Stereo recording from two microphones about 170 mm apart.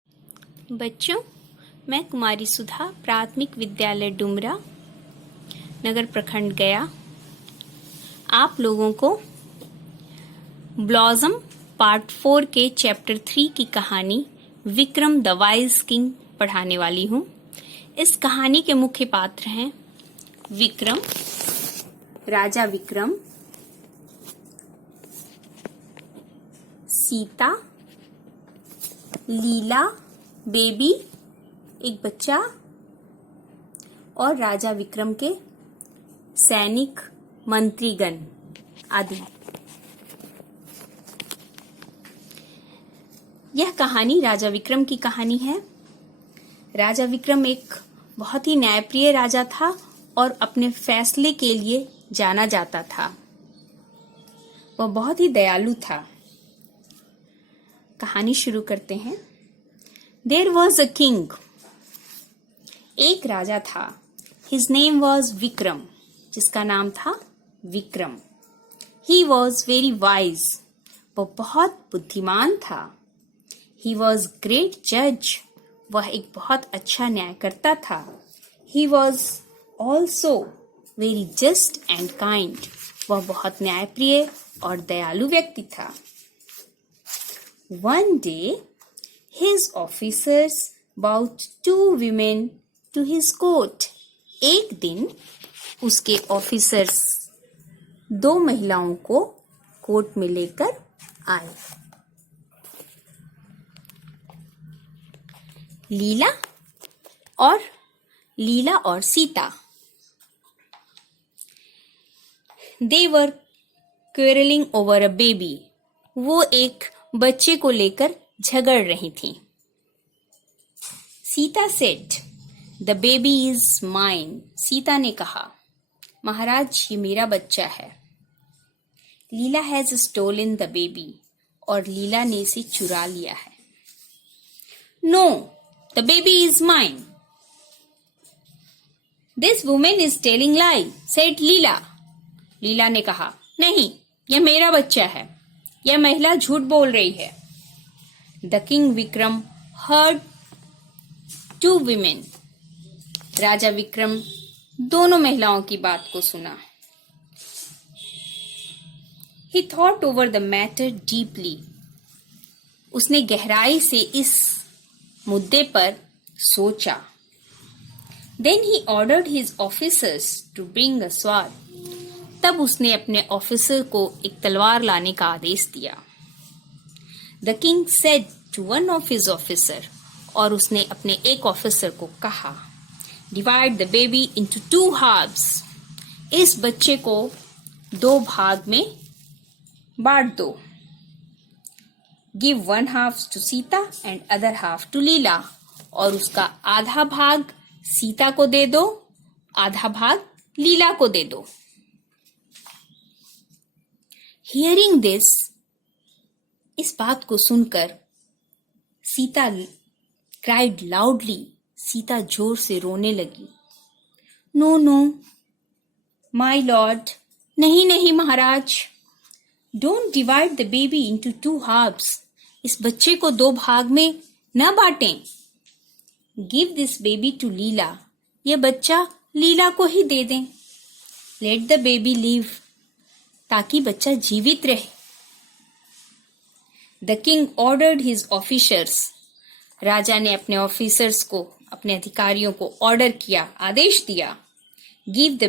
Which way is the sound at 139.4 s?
25° right (ahead or behind).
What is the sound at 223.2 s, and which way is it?
Speech, 15° right (ahead or behind).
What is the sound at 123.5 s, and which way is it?
Speech, 35° right (ahead or behind).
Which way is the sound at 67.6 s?
15° right (ahead or behind).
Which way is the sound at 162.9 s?
20° right (ahead or behind).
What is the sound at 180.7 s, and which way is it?
A woman's voice, 15° right (ahead or behind).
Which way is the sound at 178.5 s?
25° right (ahead or behind).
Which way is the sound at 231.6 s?
20° right (ahead or behind).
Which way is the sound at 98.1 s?
20° right (ahead or behind).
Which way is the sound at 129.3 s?
20° right (ahead or behind).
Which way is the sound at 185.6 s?
15° right (ahead or behind).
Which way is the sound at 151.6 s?
25° right (ahead or behind).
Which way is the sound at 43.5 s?
15° right (ahead or behind).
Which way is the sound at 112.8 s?
30° right (ahead or behind).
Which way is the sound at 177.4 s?
25° right (ahead or behind).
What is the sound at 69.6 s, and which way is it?
A woman's voice, 20° right (ahead or behind).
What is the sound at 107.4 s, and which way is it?
A woman's voice, 15° right (ahead or behind).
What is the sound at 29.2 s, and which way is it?
A woman's voice, 15° right (ahead or behind).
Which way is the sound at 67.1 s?
15° right (ahead or behind).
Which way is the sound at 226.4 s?
20° right (ahead or behind).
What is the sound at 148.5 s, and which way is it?
A woman's voice, 25° right (ahead or behind).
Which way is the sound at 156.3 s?
30° right (ahead or behind).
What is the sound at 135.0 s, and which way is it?
A woman's voice, 20° right (ahead or behind).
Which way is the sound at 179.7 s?
20° right (ahead or behind).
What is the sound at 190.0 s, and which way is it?
Speech, 20° right (ahead or behind).